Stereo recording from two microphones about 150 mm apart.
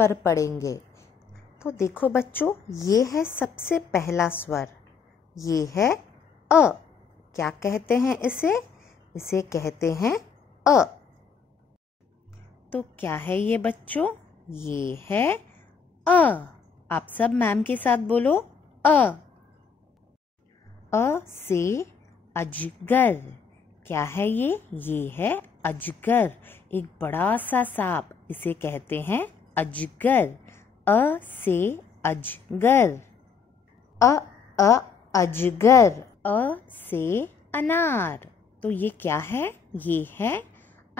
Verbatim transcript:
स्वर पढ़ेंगे। तो देखो बच्चों, ये है सबसे पहला स्वर, ये है अ। क्या कहते हैं इसे? इसे कहते हैं अ। तो क्या है ये बच्चों? ये है अ। आप सब मैम के साथ बोलो अ। अ से अजगर। क्या है ये? ये है अजगर, एक बड़ा सा सांप, इसे कहते हैं अजगर। अ से अजगर। अ अ अजगर। अ से अनार। तो ये क्या है? ये है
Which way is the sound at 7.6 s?
15° left (ahead or behind).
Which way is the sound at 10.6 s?
20° left (ahead or behind).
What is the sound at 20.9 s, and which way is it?
A woman's voice, 15° left (ahead or behind).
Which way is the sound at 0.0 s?
15° left (ahead or behind).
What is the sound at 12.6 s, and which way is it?
A woman's voice, 10° left (ahead or behind).